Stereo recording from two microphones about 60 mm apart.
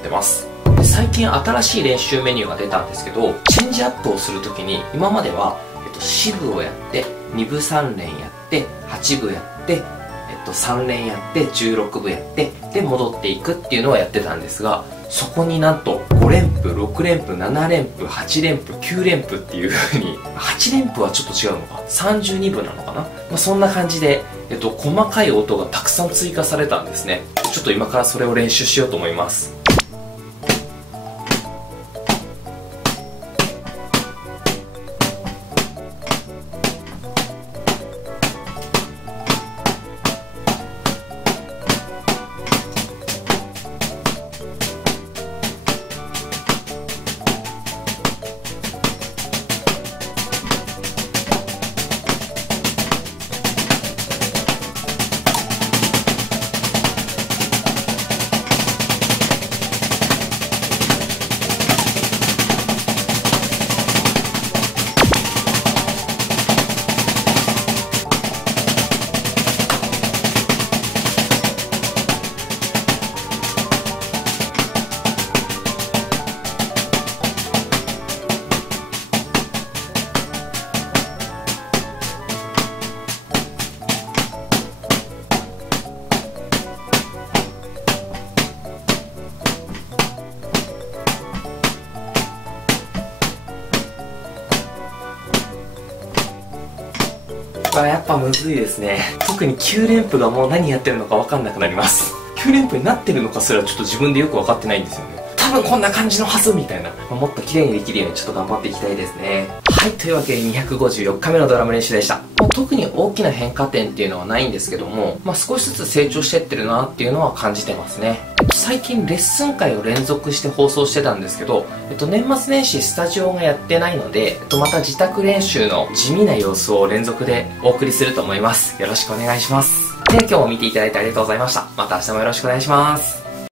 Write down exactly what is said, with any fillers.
ってます。で最近新しい練習メニューが出たんですけど、チェンジアップをするときに今までは、えっと、四分をやってにぶさんれんやってはちぶやって、えっと、さんれんやってじゅうろくぶやってで戻っていくっていうのをやってたんですが、そこになんとごれんぷろくれんぷななれんぷはちれんぷきゅうれんぷっていう風に、はちれんぷはちょっと違うのかさんじゅうにぶなのかな、まあ、そんな感じで、えっと、細かい音がたくさん追加されたんですね。ちょっと今からそれを練習しようと思います。あ、やっぱむずいですね。特にきゅうれんぷがもう何やってるのか分かんなくなります。きゅうれんぷになってるのかすらちょっと自分でよく分かってないんですよね。多分こんな感じのはずみたいな、まあ、もっと綺麗にできるようにちょっと頑張っていきたいですね。はい、というわけでにひゃくごじゅうよっかめのドラム練習でした。まあ、特に大きな変化点っていうのはないんですけども、まあ、少しずつ成長してってるなっていうのは感じてますね。最近レッスン会を連続して放送してたんですけど、えっと、年末年始スタジオがやってないので、えっと、また自宅練習の地味な様子を連続でお送りすると思います。よろしくお願いします。で、今日も見ていただいてありがとうございました。また明日もよろしくお願いします。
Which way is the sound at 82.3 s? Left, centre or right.
Centre.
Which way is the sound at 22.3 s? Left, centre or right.
Centre.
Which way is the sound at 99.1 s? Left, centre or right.
Centre.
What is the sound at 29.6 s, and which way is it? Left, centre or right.
Music, centre.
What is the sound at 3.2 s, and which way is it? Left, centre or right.
Speech, centre.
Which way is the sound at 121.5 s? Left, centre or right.
Right.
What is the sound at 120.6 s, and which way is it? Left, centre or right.
Speech, centre.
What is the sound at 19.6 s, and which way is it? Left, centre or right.
Speech, centre.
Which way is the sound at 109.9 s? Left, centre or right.
Centre.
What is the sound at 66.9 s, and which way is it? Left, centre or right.
Drum, centre.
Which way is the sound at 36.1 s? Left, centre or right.
Centre.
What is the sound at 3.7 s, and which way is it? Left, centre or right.
Speech, centre.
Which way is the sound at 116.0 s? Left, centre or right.
Centre.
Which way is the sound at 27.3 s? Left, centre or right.
Centre.